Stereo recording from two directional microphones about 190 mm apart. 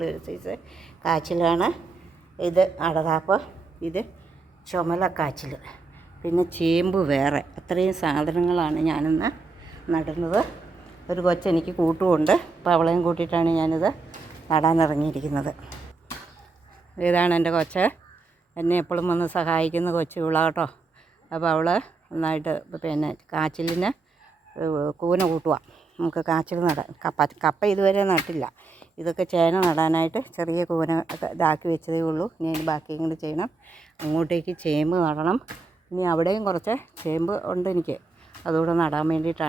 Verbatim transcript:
ഒരു സൈസ് കാച്ചിലാണ് ഇത് അടതാപ്പ്, ഇത് ചുമല കാച്ചിൽ, പിന്നെ ചേമ്പ് വേറെ. അത്രയും സാധനങ്ങളാണ് ഞാനിന്ന് നടുന്നത്. ഒരു കൊച്ചെനിക്ക് കൂട്ടുമുണ്ട്, അപ്പോൾ അവളെയും കൂട്ടിയിട്ടാണ് ഞാനിത് നടാനിറങ്ങിയിരിക്കുന്നത്. ഇതാണ് എൻ്റെ കൊച്ച്, എന്നെ എപ്പോഴും വന്ന് സഹായിക്കുന്ന കൊച്ചു വിളാട്ടോ. അപ്പോൾ അവൾ നന്നായിട്ട് പിന്നെ കാച്ചിലിന് കൂന കൂട്ടുക. നമുക്ക് കാച്ചിൽ നടാൻ കപ്പ കപ്പ ഇതുവരെ നട്ടില്ല. ഇതൊക്കെ ചേന നടാനായിട്ട് ചെറിയ കൂന ഇതാക്കി വെച്ചതേ ഉള്ളൂ. ഇനി അതിന് ബാക്കിയും കൂടി ചെയ്യണം. അങ്ങോട്ടേക്ക് ചേമ്പ് നടണം. ഇനി അവിടെയും കുറച്ച് ചേമ്പ് ഉണ്ട് എനിക്ക്, അതുകൂടെ നടാൻ വേണ്ടിയിട്ടാണ്.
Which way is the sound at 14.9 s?
5° left (ahead or behind).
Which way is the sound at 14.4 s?
20° left (ahead or behind).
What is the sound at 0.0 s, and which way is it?
A woman's voice, centre (ahead or behind).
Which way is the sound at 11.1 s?
20° left (ahead or behind).